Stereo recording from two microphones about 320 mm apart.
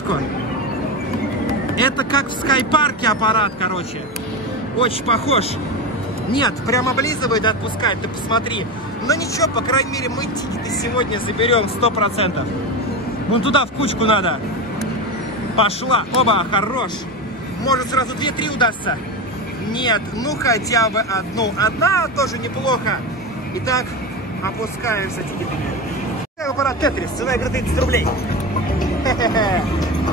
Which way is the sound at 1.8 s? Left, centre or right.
Centre.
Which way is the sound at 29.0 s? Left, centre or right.
Centre.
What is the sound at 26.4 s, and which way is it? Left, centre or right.
Speech, centre.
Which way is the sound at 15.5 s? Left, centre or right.
Centre.